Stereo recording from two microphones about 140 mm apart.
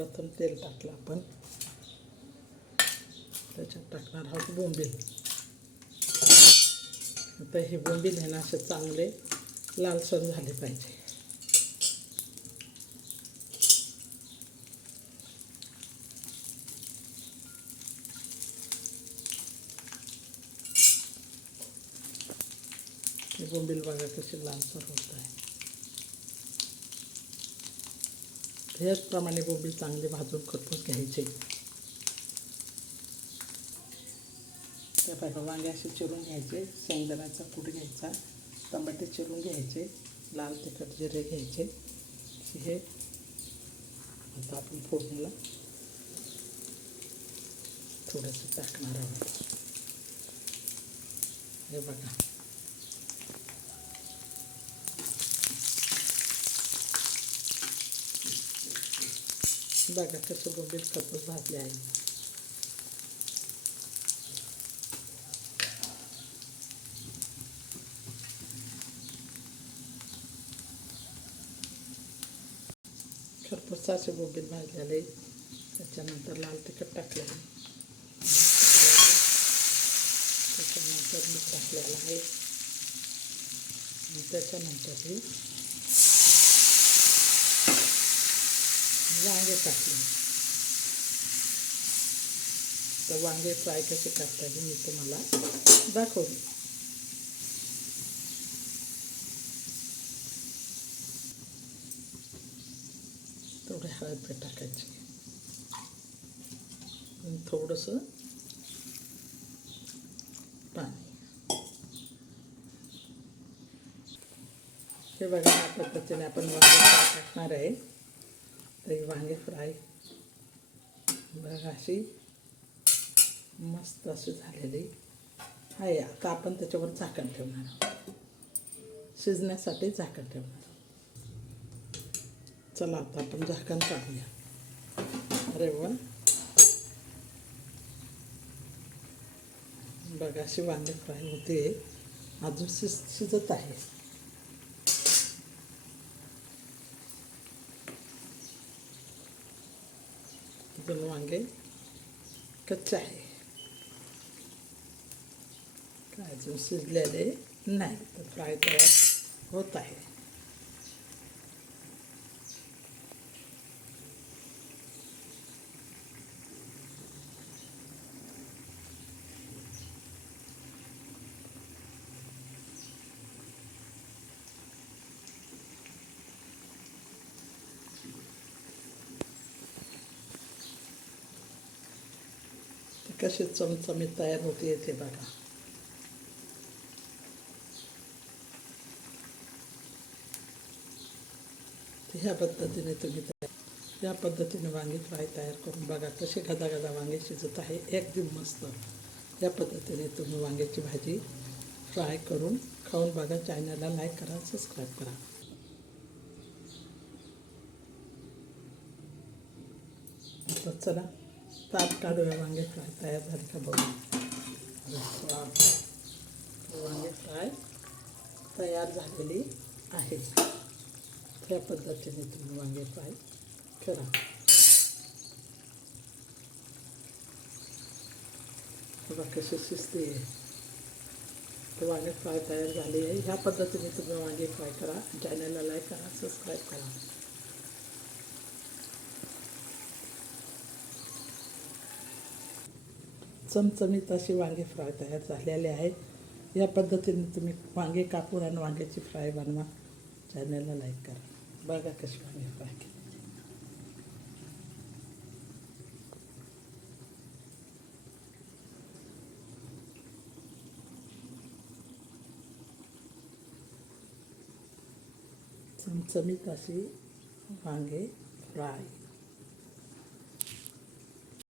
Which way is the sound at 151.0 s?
5° right (ahead or behind).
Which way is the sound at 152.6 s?
10° right (ahead or behind).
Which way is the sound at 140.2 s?
15° right (ahead or behind).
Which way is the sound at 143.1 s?
30° right (ahead or behind).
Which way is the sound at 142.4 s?
10° right (ahead or behind).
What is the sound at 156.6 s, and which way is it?
Speech, 10° right (ahead or behind).